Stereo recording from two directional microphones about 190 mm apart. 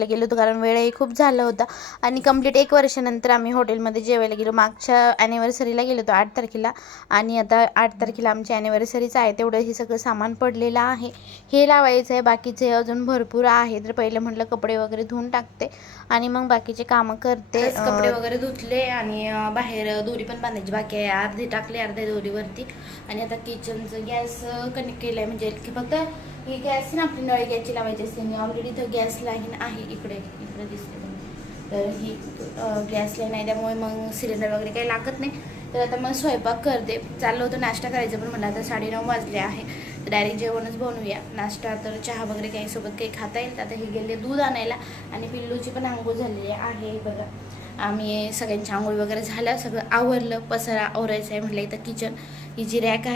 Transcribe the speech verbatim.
गेलो होतो कारण वेळही खूप झाला होता आणि कंप्लीट एक वर्षानंतर आम्ही हॉटेलमध्ये जेवायला गेलो. मागच्या ॲनिव्हर्सरीला गेलो होतो आठ तारखेला आणि आता आठ तारखेला आमची ॲनिव्हर्सरीच आहे. तेवढं हे सगळं सामान पडलेलं आहे, हे लावायचं आहे. बाकीचे अजून भरपूर आहे. तर पहिलं म्हटलं कपडे वगैरे धुवून टाकते आणि मग बाकीचे कामं करते. कपडे वगैरे धुतले आणि बाहेर दोरी पण बांधायची बाकी आहे. अर्धी टाकले अर्ध्या दोरीवरती आणि आता किचनचं गॅस कनेक्ट केलं आहे. म्हणजे की फक्त ही गॅस ना आपली नळी गॅसची लावायची असते आणि ऑलरेडी तर गॅस लाईन आहे इकडे इकडे दिसते. तर ही गॅस लाईन आहे त्यामुळे मग सिलेंडर वगैरे काही लागत नाही. तर आता मग स्वयंपाक करते. चाललं होतं नाश्ता करायचं पण म्हटलं आता साडेनऊ वाजले आहे तर डायरेक्ट जेवणच बनवूया. नाश्ता तर चहा वगैरे काही सोबत काही खाता येईल. तर आता हे गेले दूध आणायला आणि पिल्लूची पण आंघोळ झालेली आहे. बघा आम्ही सगळ्यांची आंघोळ वगैरे झाल्या, सगळं आवरलं. पसारा आवरायचं आहे म्हटलं. इथं किचन ही जी रॅक आहे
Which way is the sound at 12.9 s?
20° left (ahead or behind).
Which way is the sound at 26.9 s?
10° left (ahead or behind).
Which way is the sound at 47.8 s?
5° left (ahead or behind).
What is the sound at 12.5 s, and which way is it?
A woman's voice, centre (ahead or behind).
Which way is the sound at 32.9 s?
5° left (ahead or behind).